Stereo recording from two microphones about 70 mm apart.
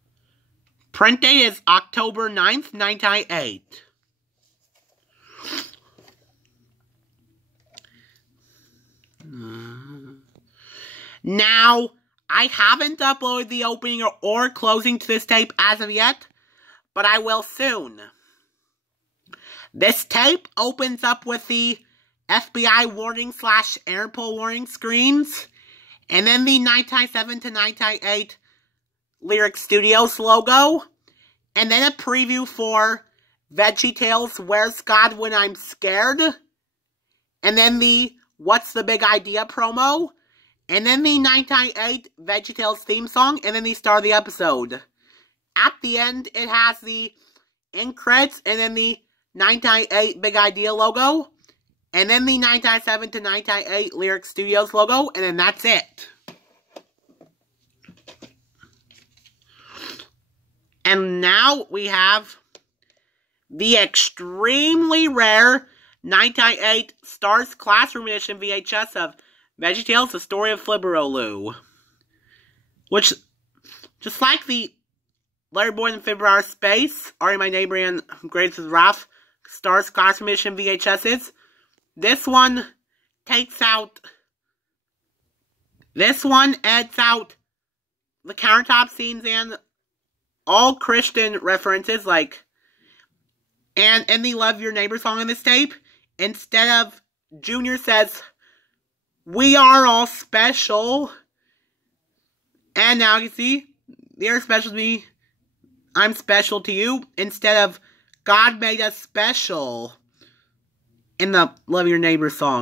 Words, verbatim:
Print date is October ninth, nineteen ninety-eight. Now, I haven't uploaded the opening or, or closing to this tape as of yet, but I will soon. This tape opens up with the F B I warning slash Interpol warning screens, and then the nineteen ninety-seven to nineteen ninety-eight Lyric Studios logo, and then a preview for VeggieTales Where's God When I'm Scared, and then the What's the Big Idea promo, and then the nineteen ninety-eight VeggieTales theme song, and then the star of the episode. At the end, it has the end credits, and then the nineteen ninety-eight Big Idea logo, and then the nineteen ninety-seven to nineteen ninety-eight Lyric Studios logo, and then that's it. And now we have the extremely rare nineteen ninety-eight Stars Classroom Edition V H S of VeggieTales, The Story of Flibberoloo. Which, just like the Larry Boy and Fibber Space, Ari My Neighbor and Greatest of Wrath Stars Classroom Edition V H S's, this one takes out, this one adds out the countertop scenes and all Christian references, like, and in the Love Your Neighbor song in this tape, instead of Junior says, we are all special, and now you see, they're special to me, I'm special to you, instead of God made us special in the Love Your Neighbor song.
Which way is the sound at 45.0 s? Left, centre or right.
Left.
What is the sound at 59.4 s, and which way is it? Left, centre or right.
Chewing, centre.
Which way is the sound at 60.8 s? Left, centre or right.
Left.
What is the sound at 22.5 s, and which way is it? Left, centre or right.
Speech, left.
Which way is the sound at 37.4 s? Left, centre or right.
Left.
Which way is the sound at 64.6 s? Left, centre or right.
Left.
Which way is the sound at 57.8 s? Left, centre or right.
Centre.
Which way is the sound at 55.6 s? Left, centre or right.
Left.